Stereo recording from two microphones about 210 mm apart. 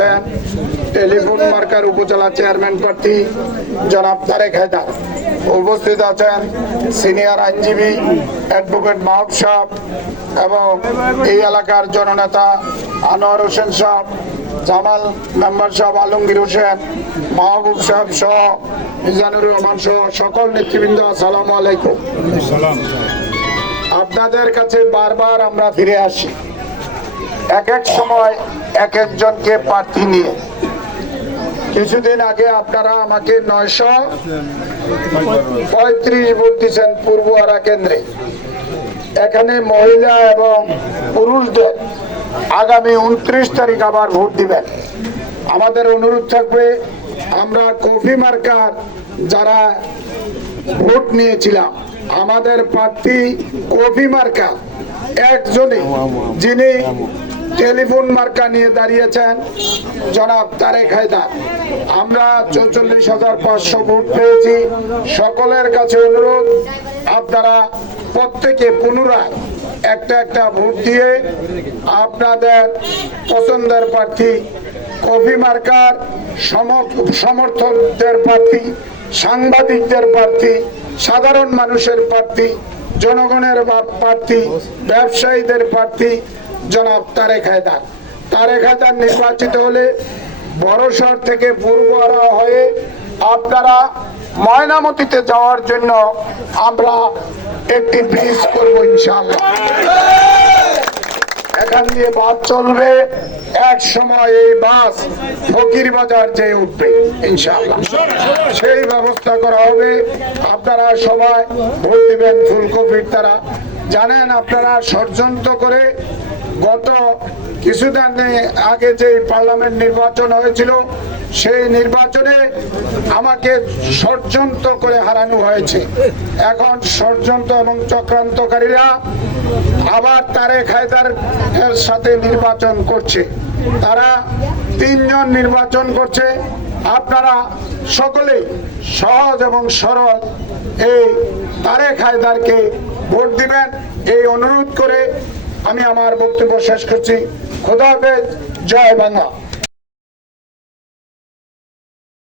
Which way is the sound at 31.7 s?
35° left (ahead or behind).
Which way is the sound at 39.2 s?
45° left (ahead or behind).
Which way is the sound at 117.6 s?
55° right (ahead or behind).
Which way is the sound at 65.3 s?
50° right (ahead or behind).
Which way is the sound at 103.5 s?
30° right (ahead or behind).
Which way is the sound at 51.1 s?
50° right (ahead or behind).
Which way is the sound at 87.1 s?
55° right (ahead or behind).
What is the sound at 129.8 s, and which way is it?
A man's voice, 55° right (ahead or behind).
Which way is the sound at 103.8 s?
50° right (ahead or behind).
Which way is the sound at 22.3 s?
35° left (ahead or behind).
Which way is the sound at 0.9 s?
50° right (ahead or behind).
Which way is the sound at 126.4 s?
55° right (ahead or behind).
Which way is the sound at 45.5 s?
45° right (ahead or behind).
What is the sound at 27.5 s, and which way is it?
A man's voice, 10° right (ahead or behind).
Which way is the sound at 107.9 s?
35° left (ahead or behind).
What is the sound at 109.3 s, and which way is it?
A man's voice, 55° right (ahead or behind).